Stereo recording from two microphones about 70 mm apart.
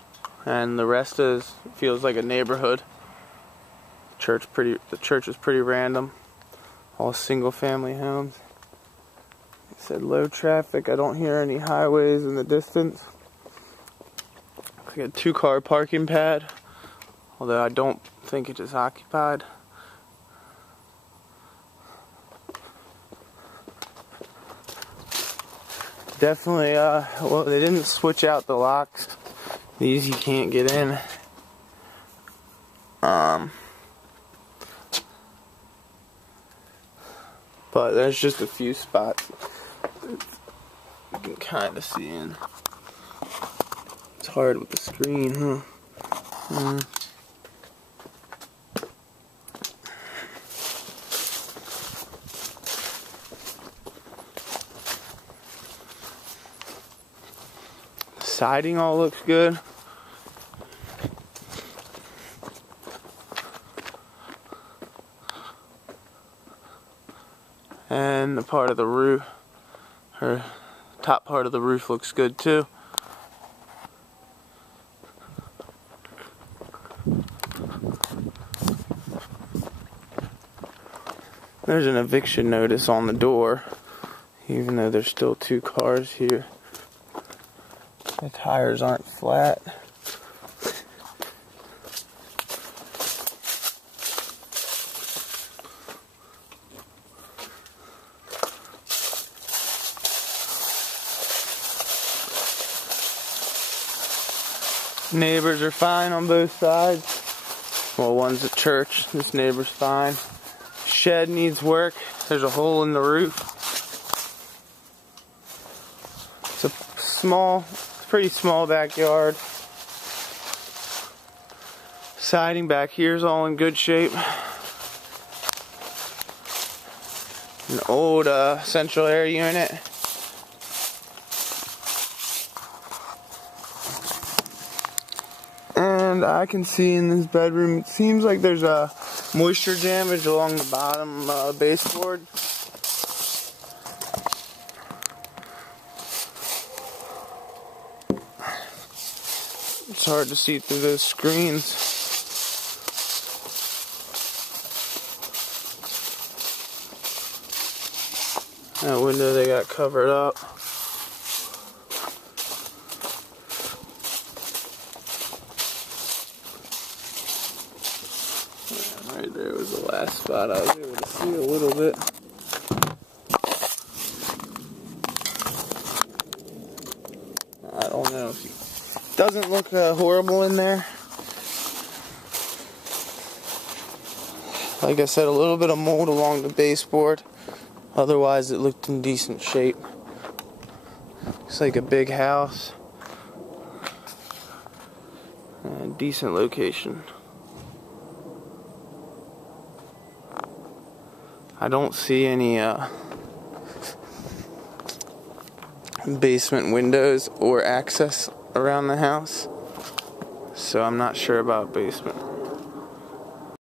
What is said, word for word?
and the rest is feels like a neighborhood. Church pretty. The church is pretty random. All single-family homes. It said low traffic. I don't hear any highways in the distance. Looks like a two-car parking pad, although I don't think it is occupied. Definitely, uh, well, they didn't switch out the locks. These you can't get in. Um, but there's just a few spots you can kind of see in. It's hard with the screen, huh? Mm. Siding all looks good. And the part of the roof, or top part of the roof looks good too. There's an eviction notice on the door, even though there's still two cars here. The tires aren't flat. Neighbors are fine on both sides. Well, one's a church. This neighbor's fine. Shed needs work. There's a hole in the roof. It's a small, pretty small backyard. Siding back here is all in good shape. An old uh, central air unit. And I can see in this bedroom, it seems like there's a moisture damage along the bottom uh, baseboard. It's hard to see through those screens. That window they got covered up. Right there was the last spot I was able to see a little bit. I don't know. Doesn't look uh, horrible in there. Like I said, a little bit of mold along the baseboard. Otherwise, it looked in decent shape. Looks like a big house. And decent location. I don't see any uh, basement windows or access around the house, so I'm not sure about basement.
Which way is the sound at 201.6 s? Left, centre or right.
Centre.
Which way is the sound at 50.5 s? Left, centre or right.
Centre.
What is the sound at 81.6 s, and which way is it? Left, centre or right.
Speech, left.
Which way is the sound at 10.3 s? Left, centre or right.
Left.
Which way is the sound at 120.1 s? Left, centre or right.
Centre.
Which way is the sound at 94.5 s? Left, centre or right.
Centre.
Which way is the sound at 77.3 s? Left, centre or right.
Left.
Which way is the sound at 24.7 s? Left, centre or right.
Centre.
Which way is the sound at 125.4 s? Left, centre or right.
Centre.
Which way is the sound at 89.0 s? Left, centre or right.
Left.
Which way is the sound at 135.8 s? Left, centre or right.
Left.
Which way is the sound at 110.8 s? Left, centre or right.
Left.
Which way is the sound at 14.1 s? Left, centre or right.
Left.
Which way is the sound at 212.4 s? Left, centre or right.
Right.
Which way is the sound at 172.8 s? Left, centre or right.
Centre.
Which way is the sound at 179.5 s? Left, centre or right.
Left.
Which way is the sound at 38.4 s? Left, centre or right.
Left.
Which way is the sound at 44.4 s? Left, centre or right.
Centre.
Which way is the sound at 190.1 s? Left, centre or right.
Centre.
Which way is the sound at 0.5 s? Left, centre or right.
Centre.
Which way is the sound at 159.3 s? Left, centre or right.
Centre.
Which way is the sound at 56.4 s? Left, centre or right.
Centre.